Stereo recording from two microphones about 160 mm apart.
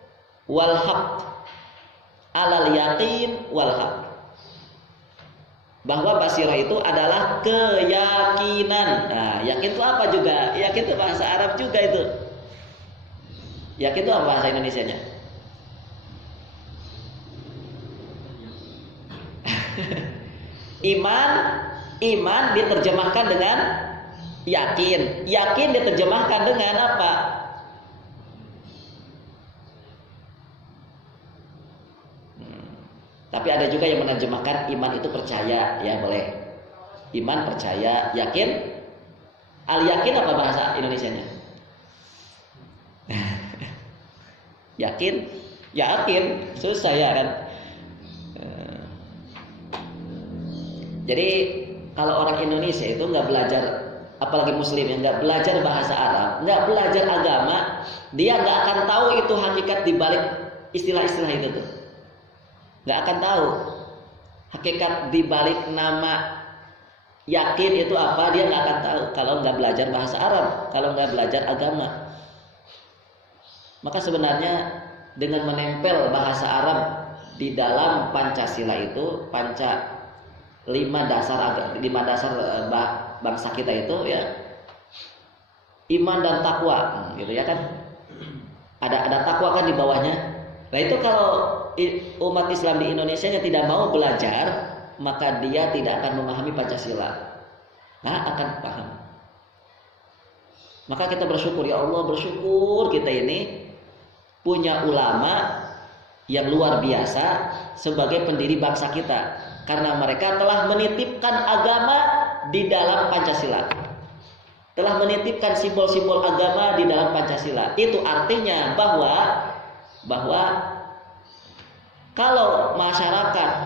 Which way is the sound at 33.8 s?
50° right (ahead or behind).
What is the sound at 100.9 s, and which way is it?
Speech, 50° right (ahead or behind).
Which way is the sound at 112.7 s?
50° right (ahead or behind).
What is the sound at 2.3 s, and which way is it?
A man's voice, 50° right (ahead or behind).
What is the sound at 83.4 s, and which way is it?
Speech, 45° right (ahead or behind).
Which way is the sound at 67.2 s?
50° right (ahead or behind).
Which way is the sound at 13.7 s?
50° right (ahead or behind).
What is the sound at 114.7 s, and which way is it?
A man's voice, 50° right (ahead or behind).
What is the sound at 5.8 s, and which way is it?
A man's voice, 50° right (ahead or behind).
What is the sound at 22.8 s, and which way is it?
Speech, 45° right (ahead or behind).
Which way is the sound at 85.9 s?
50° right (ahead or behind).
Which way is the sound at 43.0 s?
45° right (ahead or behind).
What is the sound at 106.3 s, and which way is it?
A man's voice, 50° right (ahead or behind).